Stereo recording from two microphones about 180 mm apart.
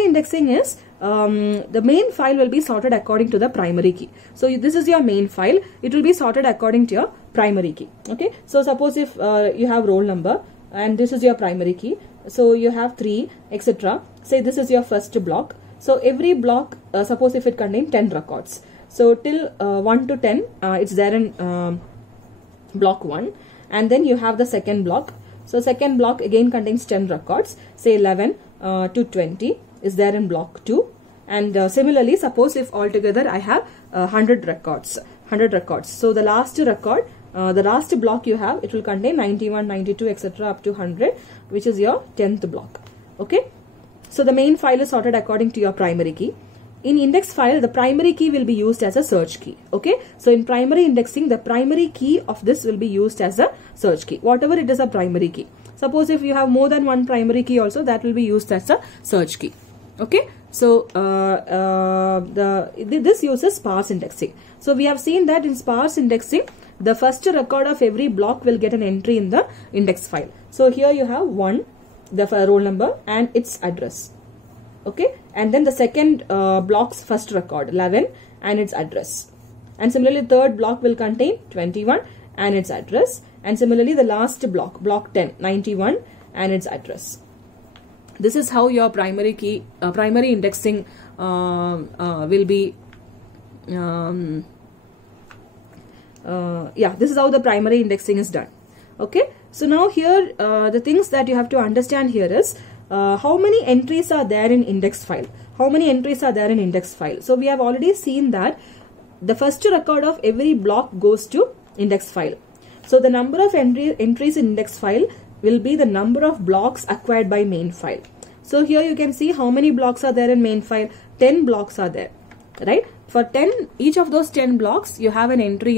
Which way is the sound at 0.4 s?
45° left (ahead or behind).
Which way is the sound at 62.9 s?
40° left (ahead or behind).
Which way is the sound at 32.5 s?
65° left (ahead or behind).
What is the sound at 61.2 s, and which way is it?
Speech, 45° left (ahead or behind).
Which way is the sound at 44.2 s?
40° left (ahead or behind).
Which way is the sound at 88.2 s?
60° left (ahead or behind).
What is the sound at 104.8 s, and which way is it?
A woman's voice, 45° left (ahead or behind).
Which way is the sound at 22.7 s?
40° left (ahead or behind).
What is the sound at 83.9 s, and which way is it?
Speech, 45° left (ahead or behind).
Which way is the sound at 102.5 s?
40° left (ahead or behind).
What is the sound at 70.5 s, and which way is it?
A woman's voice, 40° left (ahead or behind).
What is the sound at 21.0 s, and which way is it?
Speech, 45° left (ahead or behind).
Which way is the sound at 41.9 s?
45° left (ahead or behind).